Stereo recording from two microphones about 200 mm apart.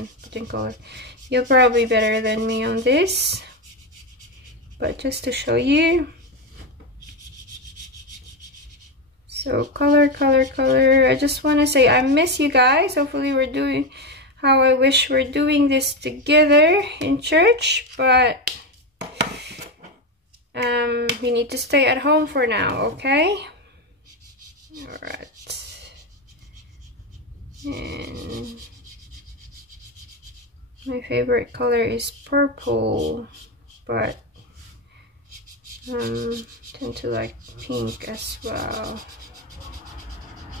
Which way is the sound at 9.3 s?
55° right (ahead or behind).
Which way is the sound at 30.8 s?
60° right (ahead or behind).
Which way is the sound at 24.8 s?
50° right (ahead or behind).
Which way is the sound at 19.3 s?
55° right (ahead or behind).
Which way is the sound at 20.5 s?
55° right (ahead or behind).